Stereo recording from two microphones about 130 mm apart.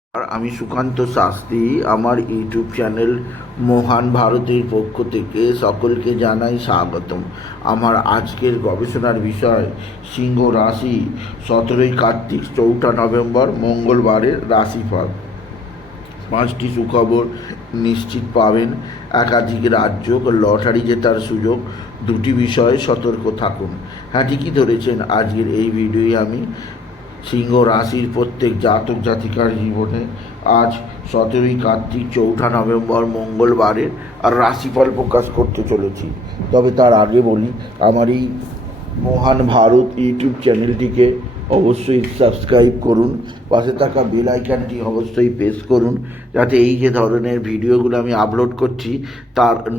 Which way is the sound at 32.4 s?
20° left (ahead or behind).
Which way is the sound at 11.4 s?
50° left (ahead or behind).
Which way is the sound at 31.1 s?
60° left (ahead or behind).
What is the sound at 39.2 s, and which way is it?
Speech, 35° right (ahead or behind).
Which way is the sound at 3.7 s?
35° left (ahead or behind).